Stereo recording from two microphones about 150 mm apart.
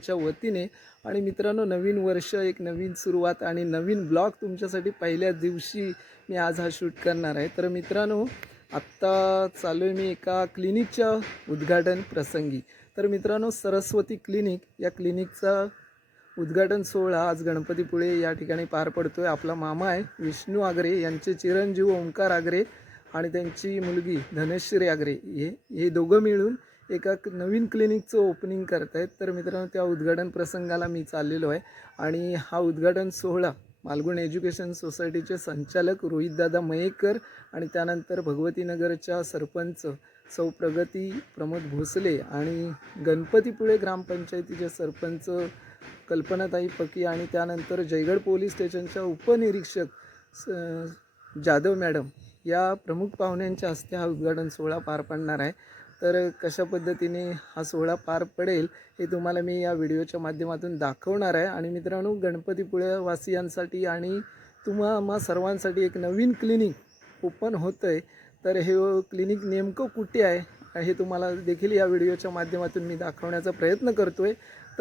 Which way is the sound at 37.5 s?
20° left (ahead or behind).